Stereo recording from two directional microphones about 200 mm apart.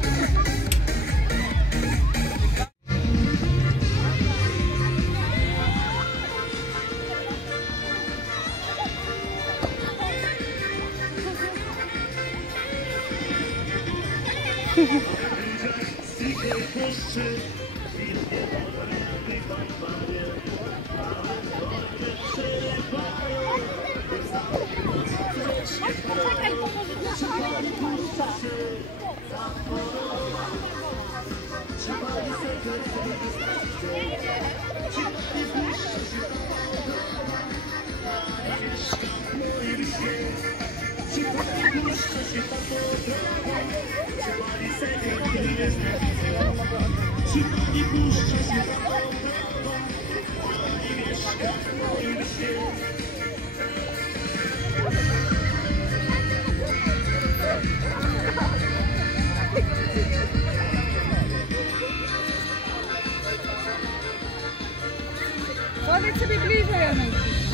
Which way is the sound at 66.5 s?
55° right (ahead or behind).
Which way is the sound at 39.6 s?
50° left (ahead or behind).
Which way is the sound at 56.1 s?
50° left (ahead or behind).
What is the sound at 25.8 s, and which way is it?
Music, 45° left (ahead or behind).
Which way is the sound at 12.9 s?
40° left (ahead or behind).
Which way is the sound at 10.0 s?
45° left (ahead or behind).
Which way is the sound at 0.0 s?
50° left (ahead or behind).